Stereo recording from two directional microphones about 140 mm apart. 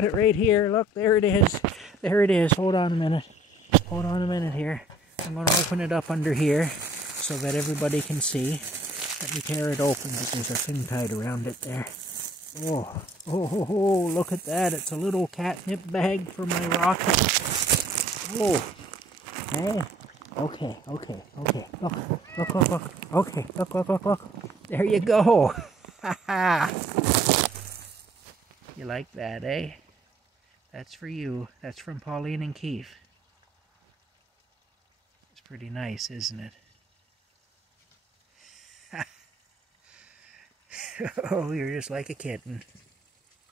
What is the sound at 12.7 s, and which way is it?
Speech, 35° left (ahead or behind).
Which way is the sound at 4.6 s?
5° left (ahead or behind).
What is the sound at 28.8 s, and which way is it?
Speech, centre (ahead or behind).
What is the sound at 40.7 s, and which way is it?
Speech, 5° right (ahead or behind).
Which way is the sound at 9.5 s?
25° left (ahead or behind).